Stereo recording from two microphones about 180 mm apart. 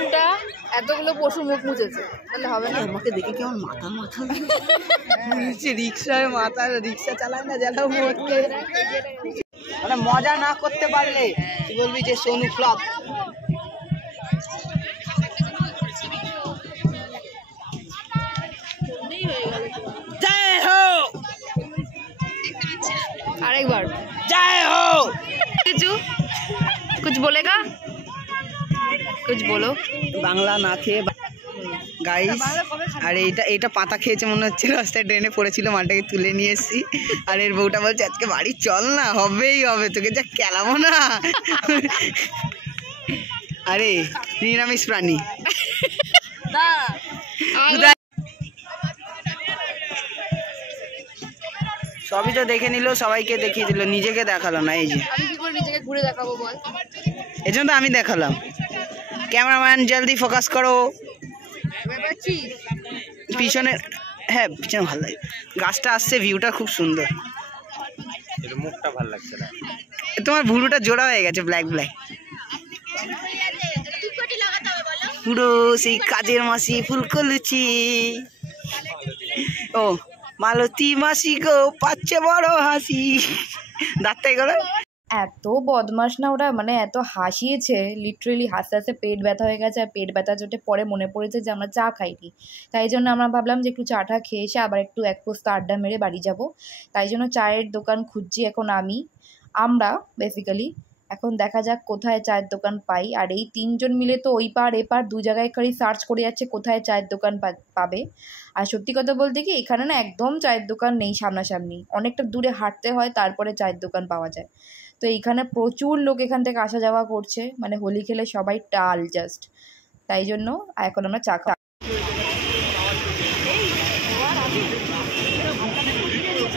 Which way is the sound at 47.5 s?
50° left (ahead or behind).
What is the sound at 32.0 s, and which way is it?
Speech, 10° right (ahead or behind).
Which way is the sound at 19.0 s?
35° left (ahead or behind).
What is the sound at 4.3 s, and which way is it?
Speech, 30° left (ahead or behind).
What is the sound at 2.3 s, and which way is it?
Speech, 15° left (ahead or behind).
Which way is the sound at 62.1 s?
55° right (ahead or behind).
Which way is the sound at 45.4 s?
40° left (ahead or behind).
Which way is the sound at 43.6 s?
Centre (ahead or behind).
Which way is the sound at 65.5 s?
10° left (ahead or behind).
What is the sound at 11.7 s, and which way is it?
Speech, 60° left (ahead or behind).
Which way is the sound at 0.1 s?
40° left (ahead or behind).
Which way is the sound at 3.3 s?
Centre (ahead or behind).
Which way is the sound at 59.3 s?
Centre (ahead or behind).